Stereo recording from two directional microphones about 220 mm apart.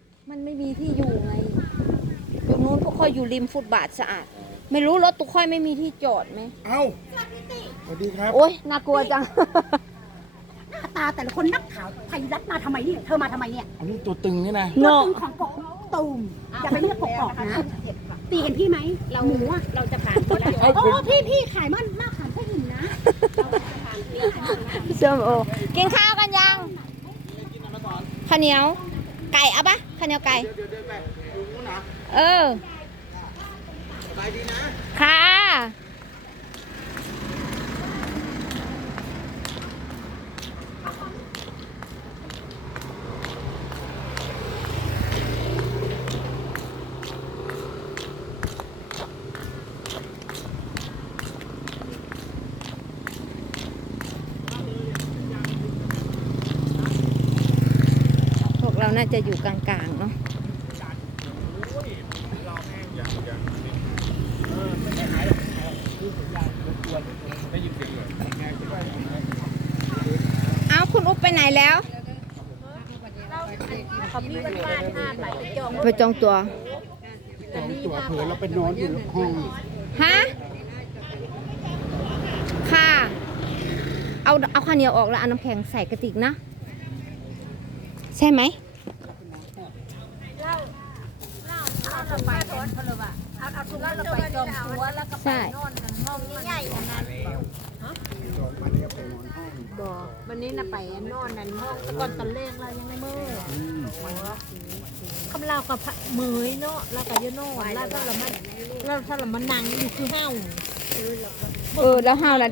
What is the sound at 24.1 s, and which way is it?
Speech, 20° right (ahead or behind).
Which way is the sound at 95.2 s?
50° left (ahead or behind).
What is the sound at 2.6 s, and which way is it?
Speech, 40° right (ahead or behind).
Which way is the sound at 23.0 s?
40° right (ahead or behind).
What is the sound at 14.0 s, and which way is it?
Speech, 25° right (ahead or behind).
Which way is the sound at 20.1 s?
30° right (ahead or behind).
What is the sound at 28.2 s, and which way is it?
A woman's voice, 35° right (ahead or behind).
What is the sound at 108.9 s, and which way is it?
Speech, 15° left (ahead or behind).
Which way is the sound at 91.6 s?
45° left (ahead or behind).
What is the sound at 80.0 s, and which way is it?
Speech, 50° right (ahead or behind).